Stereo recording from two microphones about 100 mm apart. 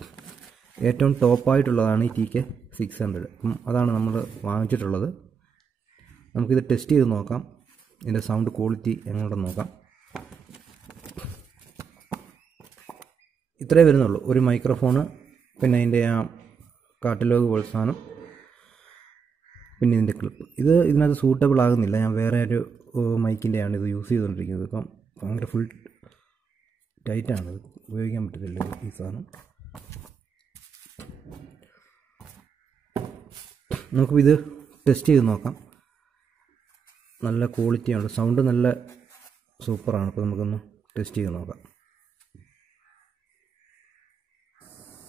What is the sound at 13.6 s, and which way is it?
Speech, centre (ahead or behind).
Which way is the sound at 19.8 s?
10° left (ahead or behind).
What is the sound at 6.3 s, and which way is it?
Speech, 10° left (ahead or behind).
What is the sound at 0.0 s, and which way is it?
Speech, centre (ahead or behind).